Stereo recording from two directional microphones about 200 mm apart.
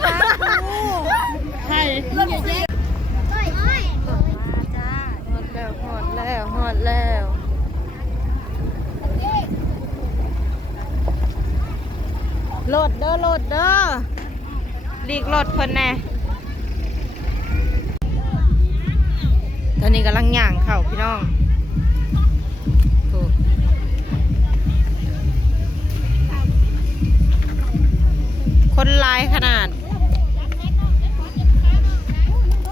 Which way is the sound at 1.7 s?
40° right (ahead or behind).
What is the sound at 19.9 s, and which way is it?
Speech, 10° right (ahead or behind).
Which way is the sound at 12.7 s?
20° left (ahead or behind).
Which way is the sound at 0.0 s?
15° right (ahead or behind).